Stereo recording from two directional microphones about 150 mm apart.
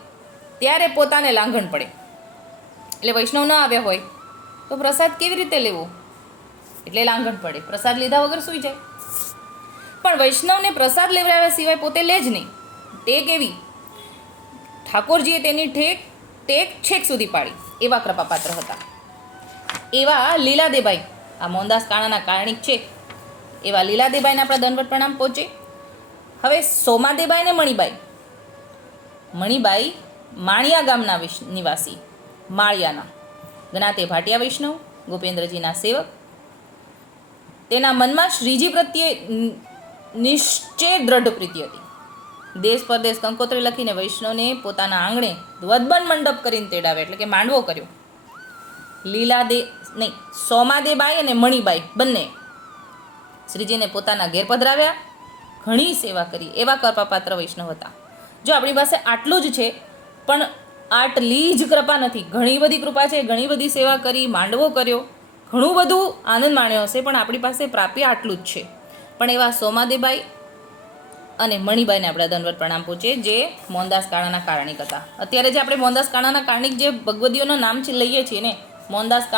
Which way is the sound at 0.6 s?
15° left (ahead or behind).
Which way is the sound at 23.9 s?
20° left (ahead or behind).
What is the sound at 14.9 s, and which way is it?
A woman's voice, 20° left (ahead or behind).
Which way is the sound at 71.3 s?
20° left (ahead or behind).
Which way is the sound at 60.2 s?
20° left (ahead or behind).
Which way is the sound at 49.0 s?
20° left (ahead or behind).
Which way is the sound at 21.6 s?
45° left (ahead or behind).